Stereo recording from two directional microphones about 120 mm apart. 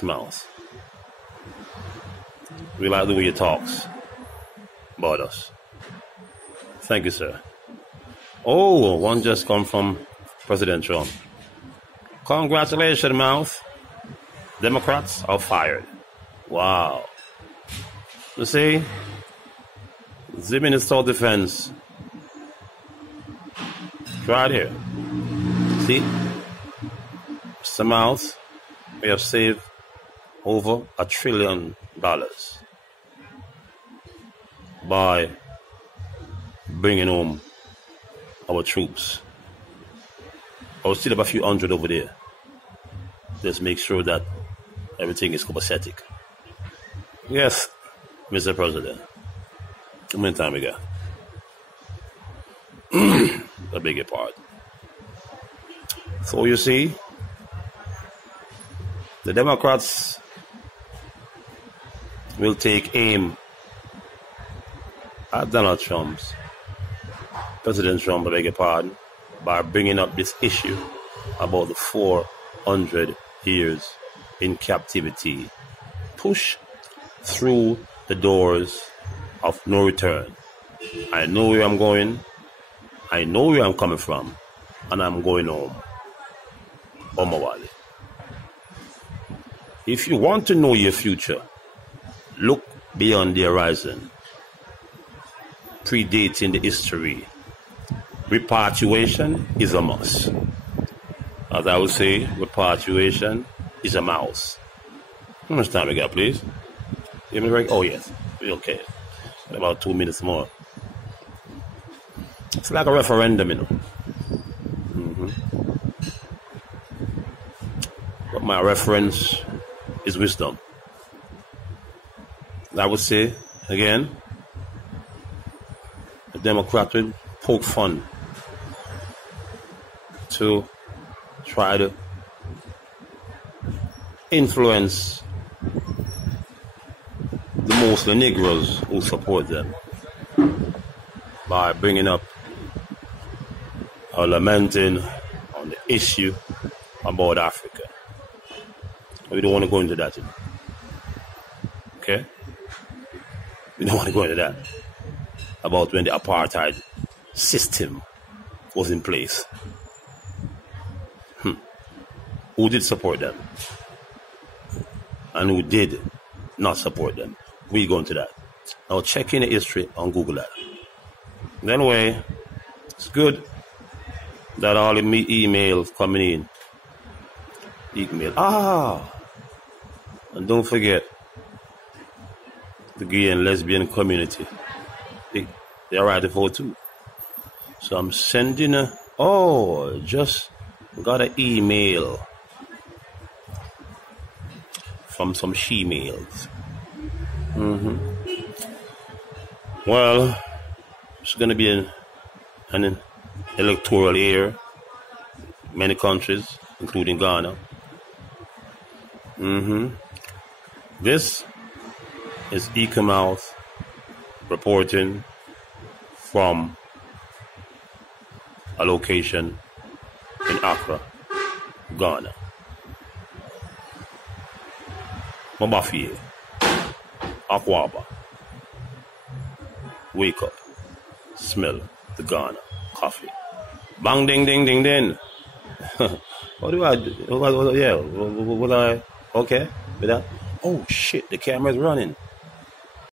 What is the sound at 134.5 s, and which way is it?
Speech, 30° left (ahead or behind).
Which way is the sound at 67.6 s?
25° left (ahead or behind).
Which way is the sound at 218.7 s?
15° left (ahead or behind).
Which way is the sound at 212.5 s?
15° left (ahead or behind).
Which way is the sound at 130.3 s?
25° left (ahead or behind).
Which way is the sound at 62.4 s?
25° left (ahead or behind).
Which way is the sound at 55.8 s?
25° left (ahead or behind).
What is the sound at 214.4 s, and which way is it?
Speech, 15° left (ahead or behind).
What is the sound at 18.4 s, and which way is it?
Speech, 20° left (ahead or behind).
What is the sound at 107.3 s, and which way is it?
Speech, 20° left (ahead or behind).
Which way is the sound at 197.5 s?
15° left (ahead or behind).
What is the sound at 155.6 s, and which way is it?
A man's voice, 20° left (ahead or behind).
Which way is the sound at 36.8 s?
20° left (ahead or behind).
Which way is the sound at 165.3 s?
20° left (ahead or behind).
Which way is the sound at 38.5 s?
20° left (ahead or behind).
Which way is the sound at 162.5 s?
25° left (ahead or behind).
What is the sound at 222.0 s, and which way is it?
A man's voice, 10° left (ahead or behind).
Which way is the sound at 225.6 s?
15° left (ahead or behind).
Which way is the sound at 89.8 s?
20° left (ahead or behind).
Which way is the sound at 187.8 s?
15° left (ahead or behind).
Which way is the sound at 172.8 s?
20° left (ahead or behind).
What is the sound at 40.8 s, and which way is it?
Speech, 15° left (ahead or behind).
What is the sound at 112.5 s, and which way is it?
Speech, 20° left (ahead or behind).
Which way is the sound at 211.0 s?
15° left (ahead or behind).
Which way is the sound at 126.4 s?
25° left (ahead or behind).